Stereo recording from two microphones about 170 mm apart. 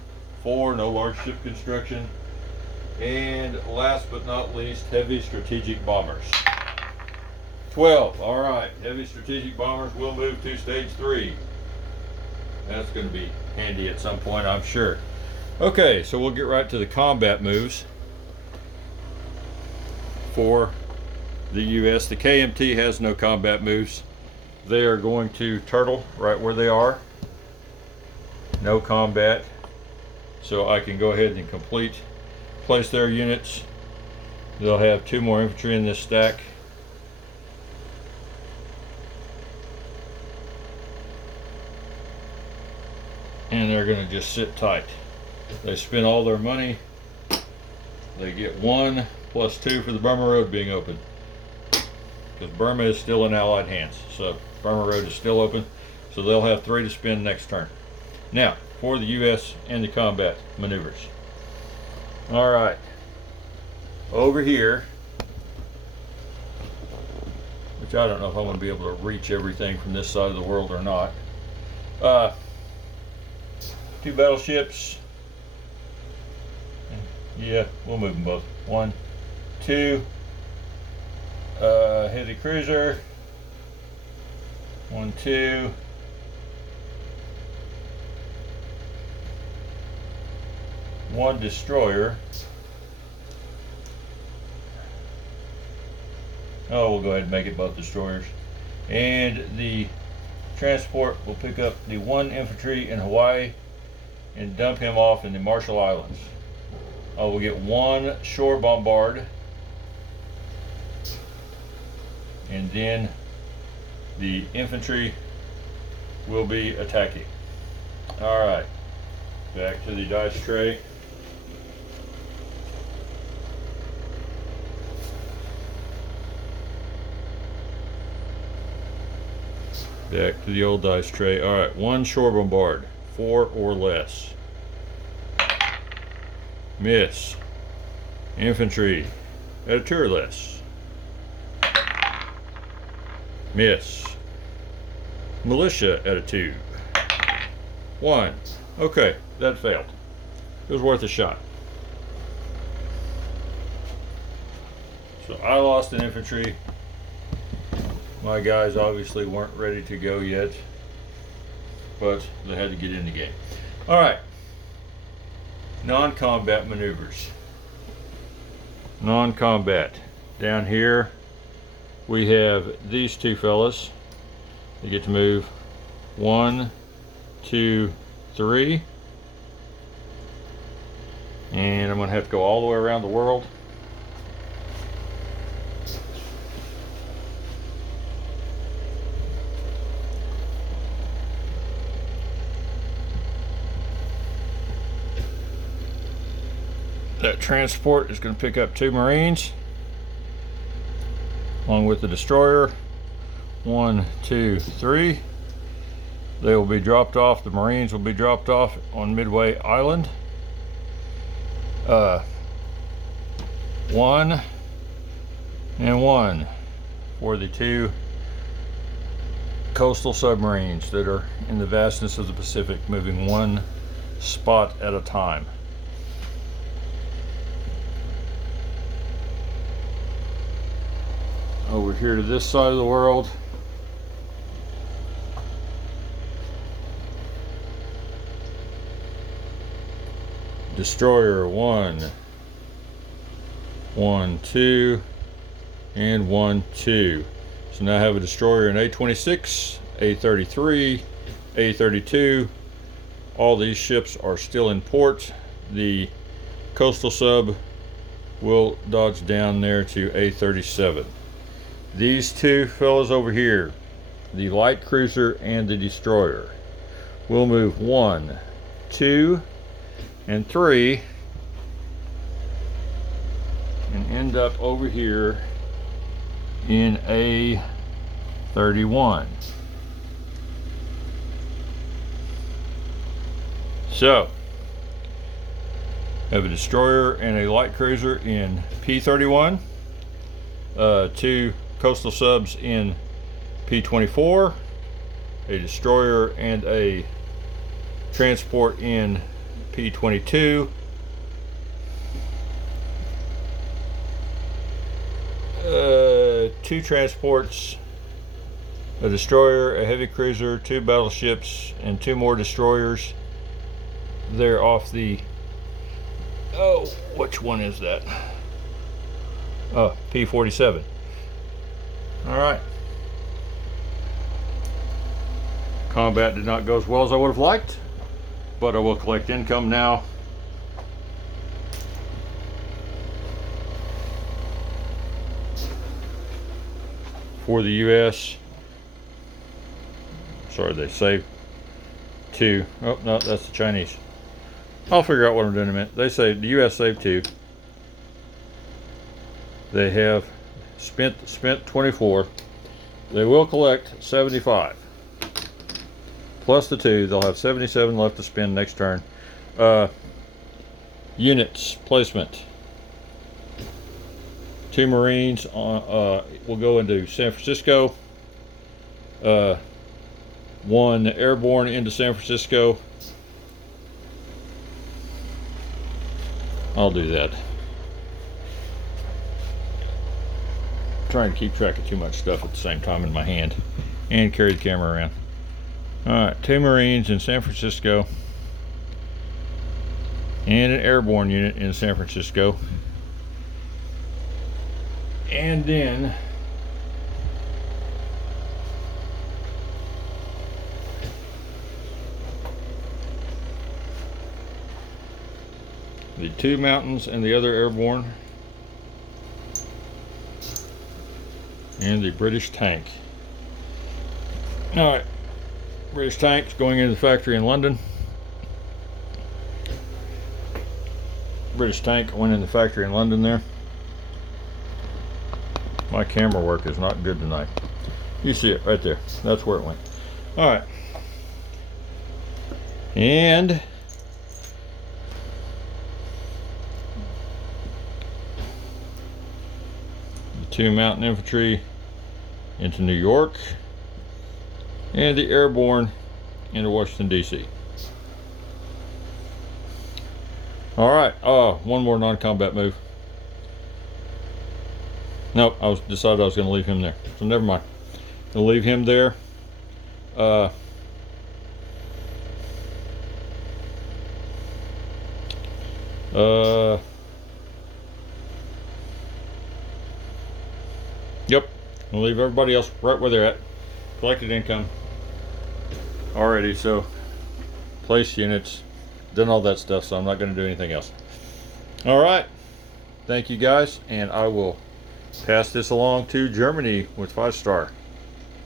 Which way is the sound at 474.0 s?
50° left (ahead or behind).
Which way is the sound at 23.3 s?
60° right (ahead or behind).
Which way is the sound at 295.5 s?
45° right (ahead or behind).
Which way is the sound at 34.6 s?
45° left (ahead or behind).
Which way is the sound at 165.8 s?
65° right (ahead or behind).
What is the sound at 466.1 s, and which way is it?
Speech, 40° left (ahead or behind).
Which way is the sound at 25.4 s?
5° left (ahead or behind).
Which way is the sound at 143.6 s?
65° right (ahead or behind).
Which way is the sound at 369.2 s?
40° left (ahead or behind).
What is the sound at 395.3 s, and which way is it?
Speech, 55° left (ahead or behind).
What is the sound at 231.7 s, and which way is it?
Speech, 30° right (ahead or behind).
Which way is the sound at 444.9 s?
35° left (ahead or behind).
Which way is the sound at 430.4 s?
50° left (ahead or behind).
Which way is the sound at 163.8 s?
65° right (ahead or behind).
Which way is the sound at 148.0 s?
70° right (ahead or behind).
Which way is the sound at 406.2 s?
55° left (ahead or behind).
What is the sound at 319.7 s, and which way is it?
Speech, 40° right (ahead or behind).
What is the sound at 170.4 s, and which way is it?
Speech, 10° left (ahead or behind).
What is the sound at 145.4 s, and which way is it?
Speech, 65° right (ahead or behind).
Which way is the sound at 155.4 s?
45° right (ahead or behind).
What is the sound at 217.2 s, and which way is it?
Speech, 25° right (ahead or behind).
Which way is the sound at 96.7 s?
55° right (ahead or behind).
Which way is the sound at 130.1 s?
55° right (ahead or behind).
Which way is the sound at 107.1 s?
60° right (ahead or behind).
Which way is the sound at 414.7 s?
45° left (ahead or behind).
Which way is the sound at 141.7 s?
Centre (ahead or behind).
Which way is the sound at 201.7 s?
40° right (ahead or behind).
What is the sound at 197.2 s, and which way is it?
Speech, 45° right (ahead or behind).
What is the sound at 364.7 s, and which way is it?
Speech, 40° left (ahead or behind).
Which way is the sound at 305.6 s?
50° right (ahead or behind).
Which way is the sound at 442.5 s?
35° left (ahead or behind).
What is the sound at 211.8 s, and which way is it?
Speech, 40° right (ahead or behind).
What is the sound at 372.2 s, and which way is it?
Speech, 40° left (ahead or behind).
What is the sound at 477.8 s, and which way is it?
Speech, 25° right (ahead or behind).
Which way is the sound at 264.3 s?
25° left (ahead or behind).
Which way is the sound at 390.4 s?
45° left (ahead or behind).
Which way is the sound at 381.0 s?
30° left (ahead or behind).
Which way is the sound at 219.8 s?
30° right (ahead or behind).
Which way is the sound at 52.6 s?
50° left (ahead or behind).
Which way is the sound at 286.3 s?
40° right (ahead or behind).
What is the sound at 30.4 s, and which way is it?
Speech, 40° left (ahead or behind).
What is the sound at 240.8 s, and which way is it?
Speech, 30° right (ahead or behind).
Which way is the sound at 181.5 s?
15° left (ahead or behind).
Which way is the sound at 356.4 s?
20° left (ahead or behind).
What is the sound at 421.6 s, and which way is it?
Speech, 30° left (ahead or behind).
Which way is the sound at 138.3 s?
65° right (ahead or behind).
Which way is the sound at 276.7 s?
25° left (ahead or behind).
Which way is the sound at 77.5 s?
60° right (ahead or behind).